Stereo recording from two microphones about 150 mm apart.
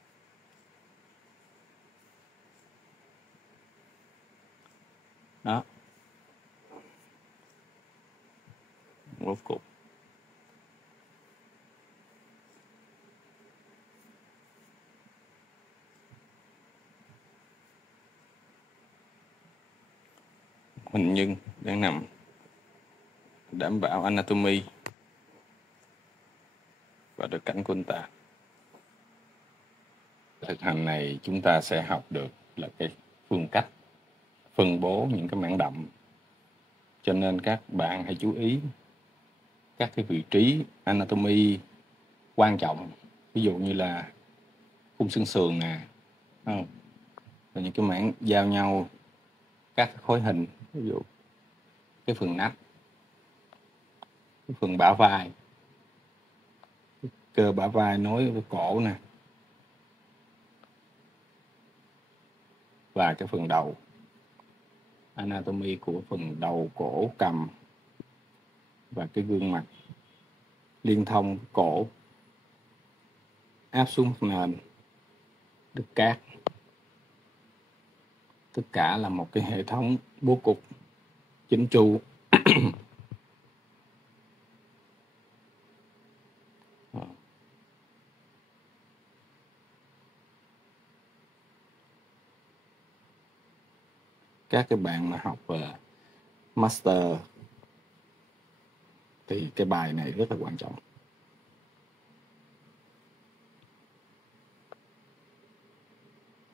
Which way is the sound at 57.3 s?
20° right (ahead or behind).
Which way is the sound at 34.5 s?
15° right (ahead or behind).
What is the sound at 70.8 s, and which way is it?
Speech, 20° right (ahead or behind).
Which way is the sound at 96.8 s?
25° right (ahead or behind).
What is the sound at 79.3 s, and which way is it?
Speech, 20° right (ahead or behind).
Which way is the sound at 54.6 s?
20° right (ahead or behind).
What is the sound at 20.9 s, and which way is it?
Speech, centre (ahead or behind).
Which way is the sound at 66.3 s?
20° right (ahead or behind).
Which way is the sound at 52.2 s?
5° right (ahead or behind).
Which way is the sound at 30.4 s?
20° right (ahead or behind).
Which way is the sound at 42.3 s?
5° left (ahead or behind).